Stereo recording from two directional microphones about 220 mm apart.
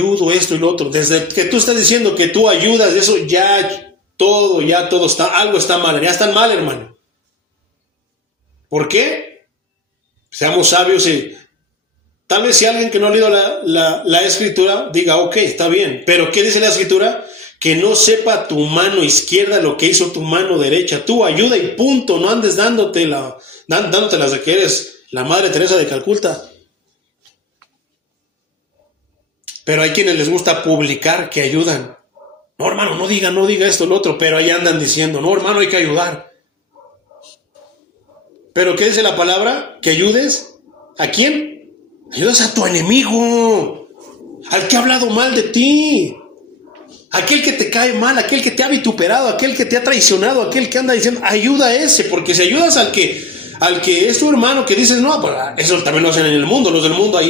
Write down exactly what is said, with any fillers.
ayudo, esto y lo otro. Desde que tú estás diciendo que tú ayudas, eso ya todo, ya todo está, algo está mal, ya están mal, hermano. ¿Por qué? Seamos sabios y tal vez si alguien que no ha leído la, la, la escritura diga, ok, está bien, pero ¿qué dice la escritura? Que no sepa tu mano izquierda lo que hizo tu mano derecha. Tú ayuda y punto, no andes dándote la, dándote las de que eres la Madre Teresa de Calcuta. Pero hay quienes les gusta publicar que ayudan. No, hermano, no diga, no diga esto, lo otro, pero ahí andan diciendo, no, hermano, hay que ayudar. ¿Pero qué dice la palabra? ¿Que ayudes? ¿A quién? Ayudas a tu enemigo, al que ha hablado mal de ti, aquel que te cae mal, aquel que te ha vituperado, aquel que te ha traicionado, aquel que anda diciendo, ayuda a ese, porque si ayudas al que, al que es tu hermano, que dices, no, pues eso también lo hacen en el mundo, los del mundo ahí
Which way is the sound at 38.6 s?
25° right (ahead or behind).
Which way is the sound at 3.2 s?
35° right (ahead or behind).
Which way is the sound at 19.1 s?
30° right (ahead or behind).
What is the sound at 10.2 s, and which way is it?
A man's voice, 30° right (ahead or behind).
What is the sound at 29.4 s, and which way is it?
Speech, 25° right (ahead or behind).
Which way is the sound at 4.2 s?
30° right (ahead or behind).